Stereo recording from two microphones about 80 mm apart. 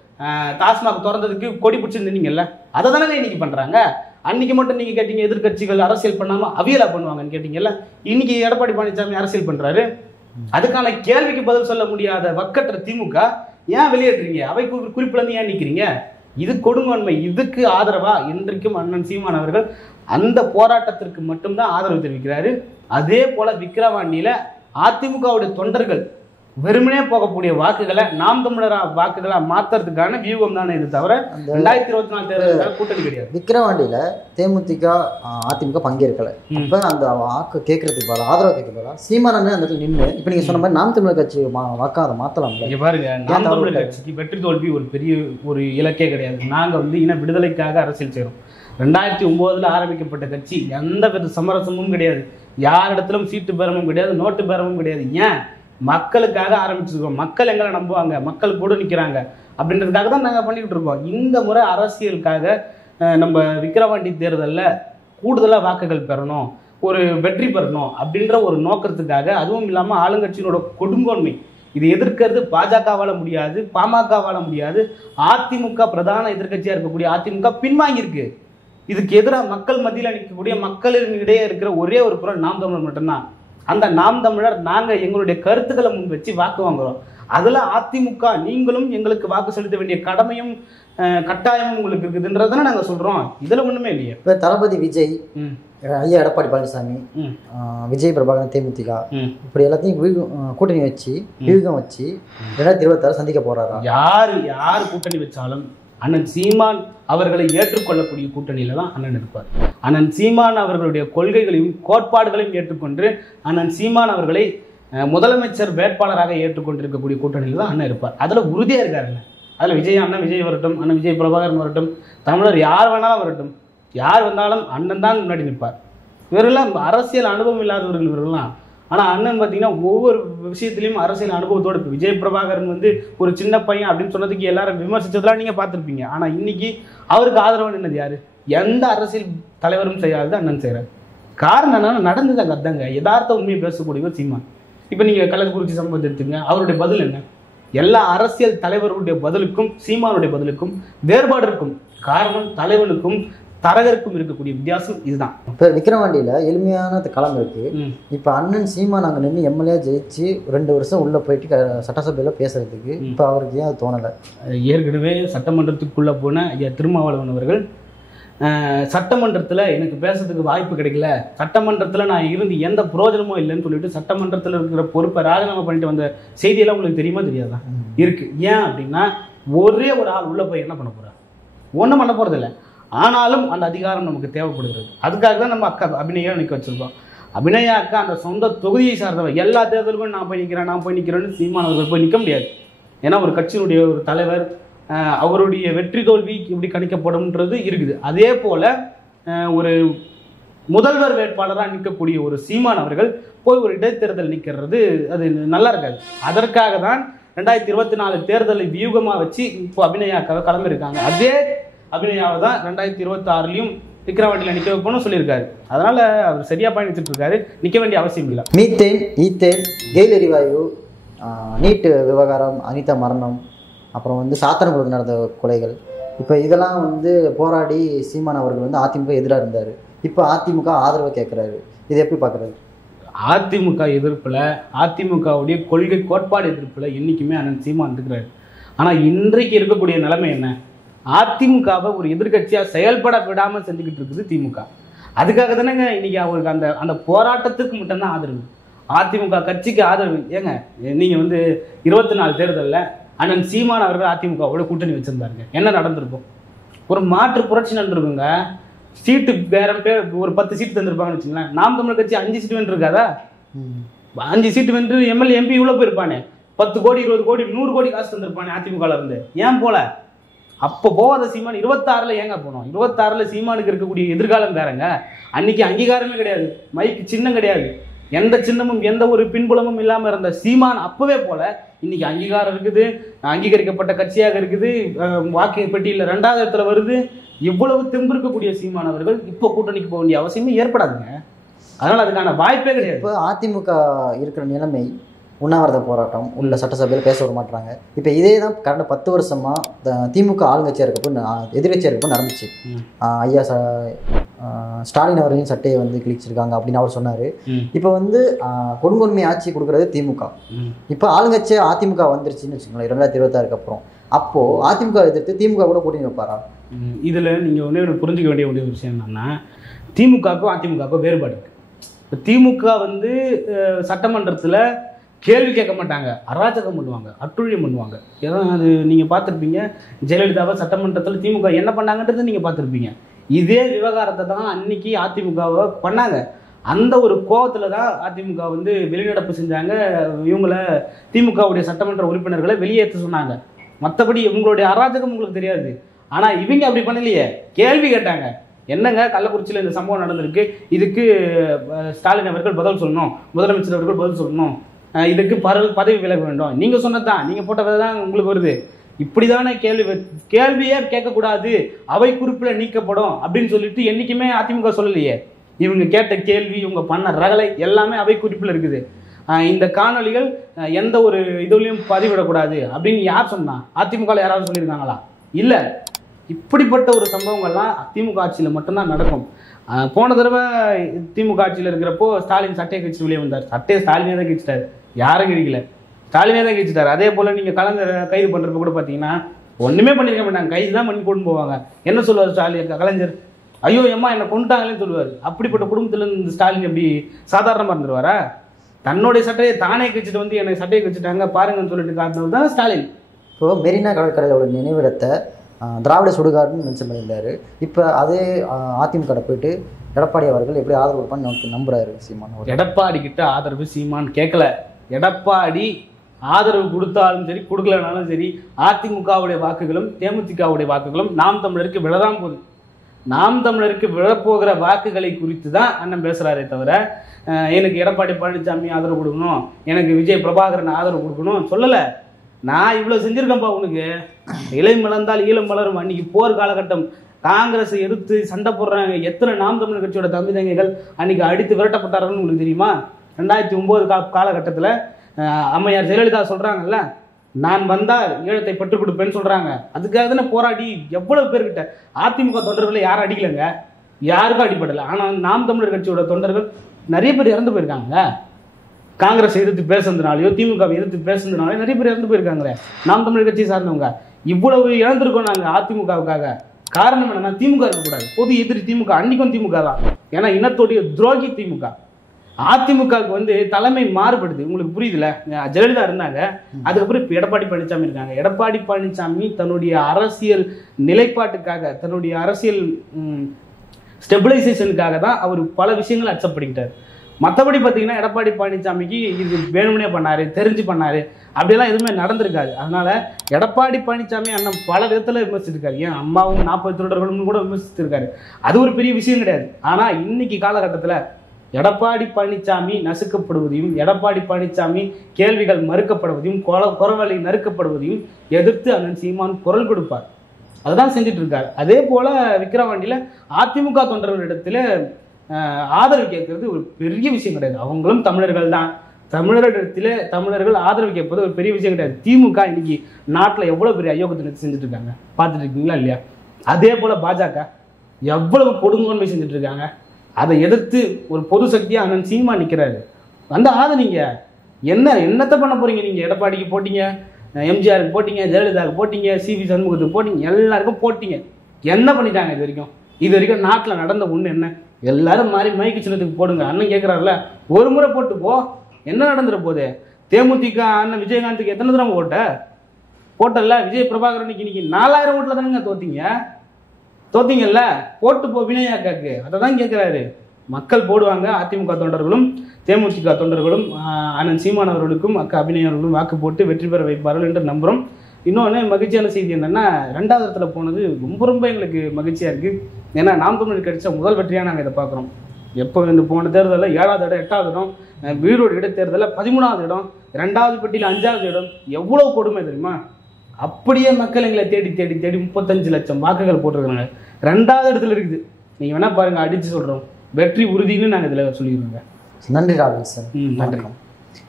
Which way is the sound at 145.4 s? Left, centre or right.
Centre.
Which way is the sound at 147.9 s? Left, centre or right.
Centre.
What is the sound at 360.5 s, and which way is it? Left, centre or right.
A man's voice, right.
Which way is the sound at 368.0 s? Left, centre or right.
Centre.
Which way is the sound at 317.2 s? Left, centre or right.
Centre.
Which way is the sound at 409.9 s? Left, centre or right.
Centre.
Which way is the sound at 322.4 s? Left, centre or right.
Centre.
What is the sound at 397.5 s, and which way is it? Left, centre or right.
A man's voice, centre.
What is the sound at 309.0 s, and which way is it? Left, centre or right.
Speech, centre.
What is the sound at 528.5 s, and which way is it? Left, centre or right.
A man's voice, left.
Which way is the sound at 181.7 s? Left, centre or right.
Left.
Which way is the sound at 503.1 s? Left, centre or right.
Centre.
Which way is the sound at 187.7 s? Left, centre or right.
Centre.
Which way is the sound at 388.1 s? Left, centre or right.
Centre.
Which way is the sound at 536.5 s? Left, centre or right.
Centre.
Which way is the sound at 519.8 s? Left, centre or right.
Centre.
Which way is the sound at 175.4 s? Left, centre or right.
Centre.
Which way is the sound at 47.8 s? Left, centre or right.
Centre.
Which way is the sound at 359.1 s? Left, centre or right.
Centre.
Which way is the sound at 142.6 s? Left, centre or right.
Centre.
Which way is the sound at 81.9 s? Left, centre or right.
Centre.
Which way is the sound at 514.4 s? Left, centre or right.
Centre.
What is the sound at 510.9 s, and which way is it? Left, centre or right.
A woman's voice, right.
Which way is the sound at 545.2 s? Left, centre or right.
Left.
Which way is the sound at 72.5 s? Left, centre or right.
Centre.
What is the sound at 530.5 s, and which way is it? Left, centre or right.
Speech, right.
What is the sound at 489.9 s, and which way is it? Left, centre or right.
Speech, centre.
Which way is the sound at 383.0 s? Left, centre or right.
Centre.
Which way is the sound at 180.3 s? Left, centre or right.
Centre.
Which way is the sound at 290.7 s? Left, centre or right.
Centre.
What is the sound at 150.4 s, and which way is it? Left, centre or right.
Speech, centre.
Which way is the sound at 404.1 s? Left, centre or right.
Centre.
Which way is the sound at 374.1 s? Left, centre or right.
Centre.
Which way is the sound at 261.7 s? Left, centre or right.
Left.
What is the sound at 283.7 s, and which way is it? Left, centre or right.
Speech, centre.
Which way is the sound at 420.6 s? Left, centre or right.
Centre.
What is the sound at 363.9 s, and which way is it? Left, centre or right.
A man's voice, centre.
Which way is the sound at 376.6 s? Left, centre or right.
Left.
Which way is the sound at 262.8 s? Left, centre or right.
Centre.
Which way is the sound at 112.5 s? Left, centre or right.
Centre.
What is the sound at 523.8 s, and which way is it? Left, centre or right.
Speech, centre.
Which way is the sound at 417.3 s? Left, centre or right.
Centre.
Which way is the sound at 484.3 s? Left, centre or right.
Centre.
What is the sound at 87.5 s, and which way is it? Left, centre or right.
A man's voice, centre.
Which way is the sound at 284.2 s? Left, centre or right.
Centre.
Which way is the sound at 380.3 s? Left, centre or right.
Centre.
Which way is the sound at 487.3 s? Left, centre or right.
Centre.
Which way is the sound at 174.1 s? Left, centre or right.
Centre.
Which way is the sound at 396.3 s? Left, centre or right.
Centre.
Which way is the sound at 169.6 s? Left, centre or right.
Centre.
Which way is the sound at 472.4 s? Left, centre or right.
Centre.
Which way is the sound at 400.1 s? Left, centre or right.
Centre.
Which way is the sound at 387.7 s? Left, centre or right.
Centre.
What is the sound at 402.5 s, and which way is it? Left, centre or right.
Speech, centre.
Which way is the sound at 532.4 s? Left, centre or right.
Centre.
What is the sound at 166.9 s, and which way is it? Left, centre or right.
A man's voice, centre.